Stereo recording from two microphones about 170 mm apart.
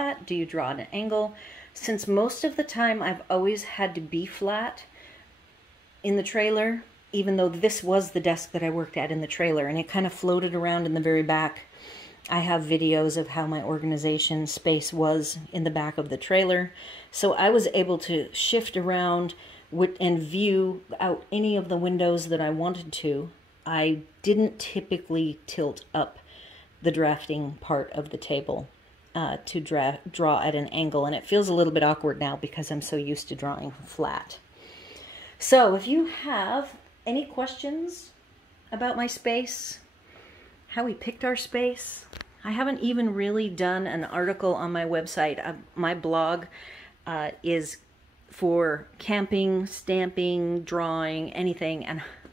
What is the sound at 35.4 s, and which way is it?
Speech, 20° left (ahead or behind).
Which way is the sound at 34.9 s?
20° left (ahead or behind).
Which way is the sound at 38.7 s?
20° left (ahead or behind).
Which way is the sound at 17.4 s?
30° left (ahead or behind).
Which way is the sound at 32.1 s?
15° left (ahead or behind).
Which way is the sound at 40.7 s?
15° left (ahead or behind).